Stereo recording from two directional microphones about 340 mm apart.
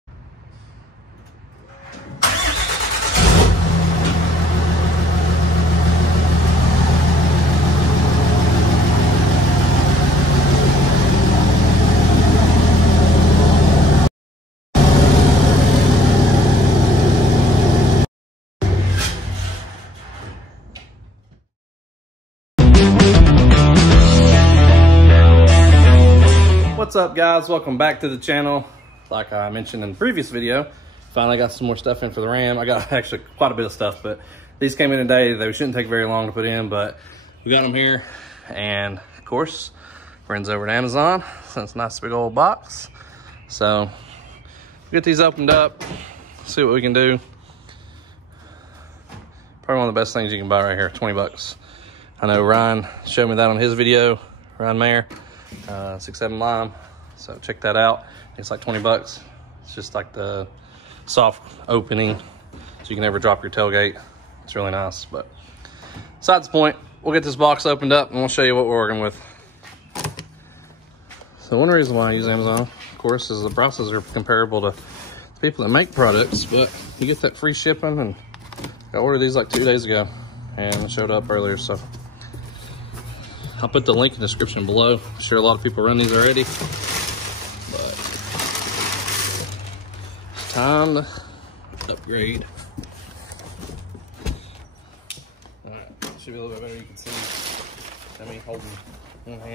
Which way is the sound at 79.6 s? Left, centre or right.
Centre.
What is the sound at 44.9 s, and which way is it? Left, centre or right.
Speech, right.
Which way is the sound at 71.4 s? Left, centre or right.
Centre.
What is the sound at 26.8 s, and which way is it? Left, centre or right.
Speech, centre.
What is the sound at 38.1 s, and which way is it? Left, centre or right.
Speech, centre.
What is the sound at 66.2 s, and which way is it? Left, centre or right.
Speech, centre.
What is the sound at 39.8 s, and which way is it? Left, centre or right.
Speech, centre.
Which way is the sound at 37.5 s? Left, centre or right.
Left.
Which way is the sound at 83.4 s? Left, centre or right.
Centre.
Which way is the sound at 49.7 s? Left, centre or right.
Centre.